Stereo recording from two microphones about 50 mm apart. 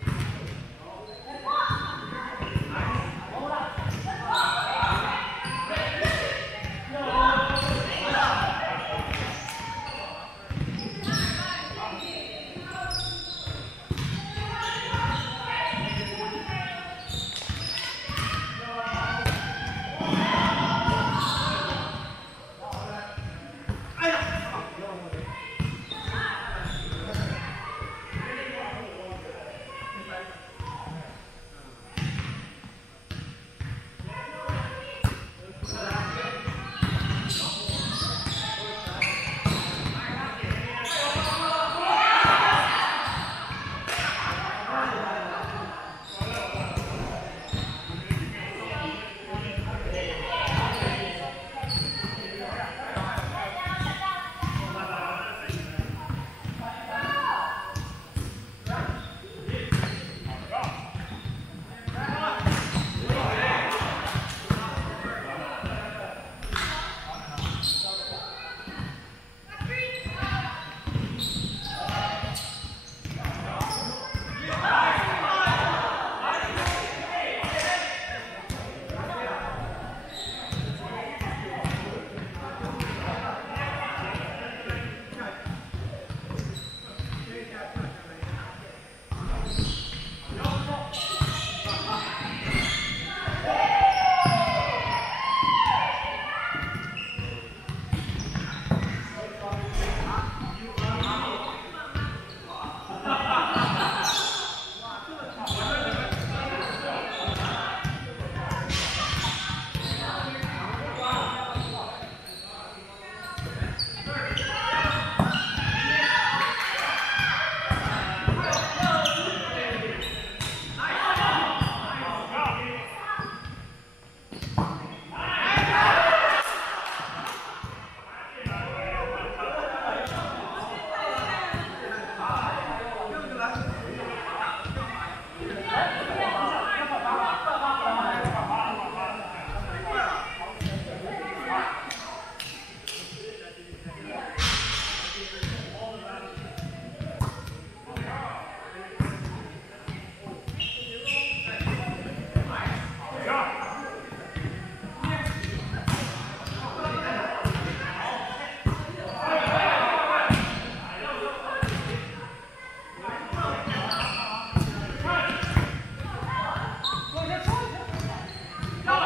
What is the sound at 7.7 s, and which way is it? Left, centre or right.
Basketball bounce, centre.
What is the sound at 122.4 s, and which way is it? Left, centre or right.
Music, centre.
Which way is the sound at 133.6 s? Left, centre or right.
Centre.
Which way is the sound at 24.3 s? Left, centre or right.
Centre.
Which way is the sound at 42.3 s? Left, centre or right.
Centre.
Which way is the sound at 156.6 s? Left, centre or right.
Centre.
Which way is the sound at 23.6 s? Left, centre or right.
Left.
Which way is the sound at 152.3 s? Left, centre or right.
Left.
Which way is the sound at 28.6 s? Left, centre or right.
Centre.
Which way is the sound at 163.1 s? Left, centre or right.
Centre.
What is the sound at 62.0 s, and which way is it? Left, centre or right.
Basketball bounce, centre.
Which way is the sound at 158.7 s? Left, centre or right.
Centre.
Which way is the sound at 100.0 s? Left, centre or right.
Centre.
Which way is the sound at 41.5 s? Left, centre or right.
Centre.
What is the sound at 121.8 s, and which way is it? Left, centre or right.
Basketball bounce, centre.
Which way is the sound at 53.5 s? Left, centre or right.
Centre.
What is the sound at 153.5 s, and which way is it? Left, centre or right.
Basketball bounce, centre.